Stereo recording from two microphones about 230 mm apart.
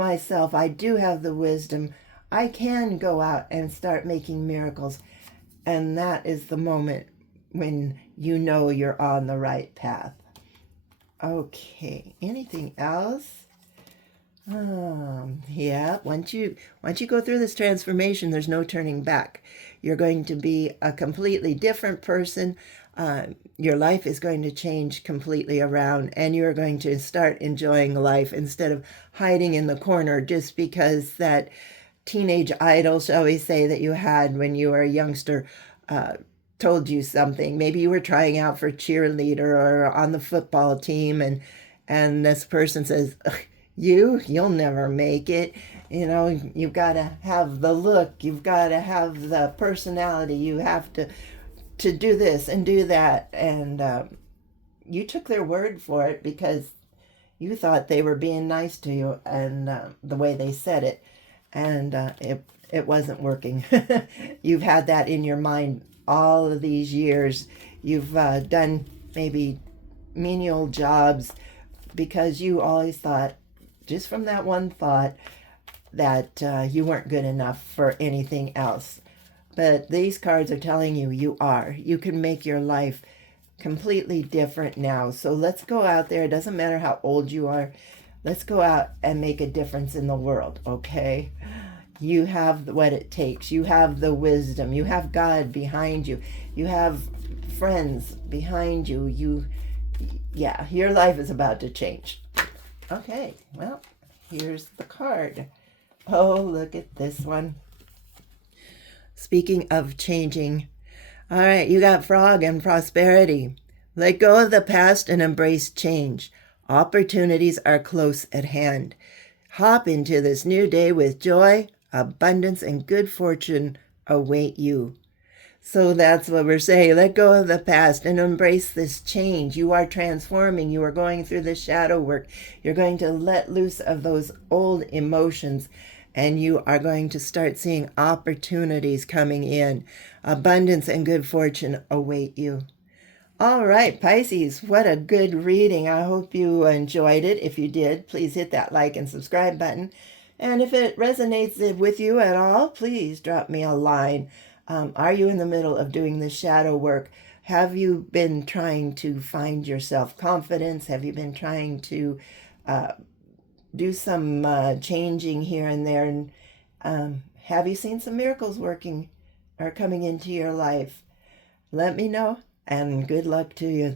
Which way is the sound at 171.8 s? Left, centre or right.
Right.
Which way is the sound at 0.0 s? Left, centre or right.
Right.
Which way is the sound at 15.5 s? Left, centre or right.
Right.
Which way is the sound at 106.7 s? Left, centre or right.
Right.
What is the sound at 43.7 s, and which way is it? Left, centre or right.
Speech, right.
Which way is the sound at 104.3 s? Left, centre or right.
Right.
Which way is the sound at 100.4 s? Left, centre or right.
Right.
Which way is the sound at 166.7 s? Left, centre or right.
Right.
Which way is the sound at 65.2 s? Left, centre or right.
Right.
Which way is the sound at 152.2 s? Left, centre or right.
Right.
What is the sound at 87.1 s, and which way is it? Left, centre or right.
Speech, right.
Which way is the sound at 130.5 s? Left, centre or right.
Right.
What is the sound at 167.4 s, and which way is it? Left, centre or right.
Speech, right.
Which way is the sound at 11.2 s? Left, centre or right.
Right.